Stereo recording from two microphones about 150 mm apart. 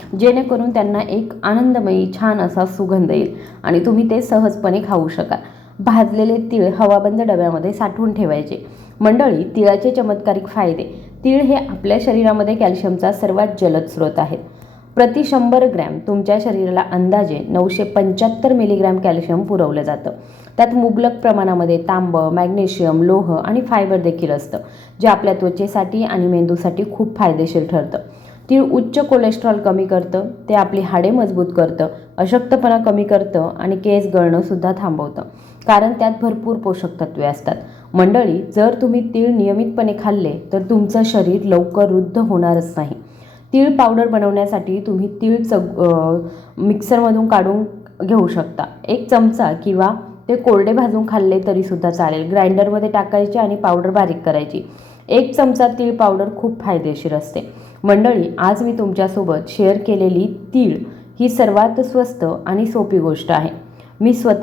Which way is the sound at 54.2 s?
30° left (ahead or behind).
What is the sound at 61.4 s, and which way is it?
A woman's voice, 10° right (ahead or behind).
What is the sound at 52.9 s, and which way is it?
A woman's voice, 10° right (ahead or behind).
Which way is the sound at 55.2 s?
15° right (ahead or behind).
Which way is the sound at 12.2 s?
5° right (ahead or behind).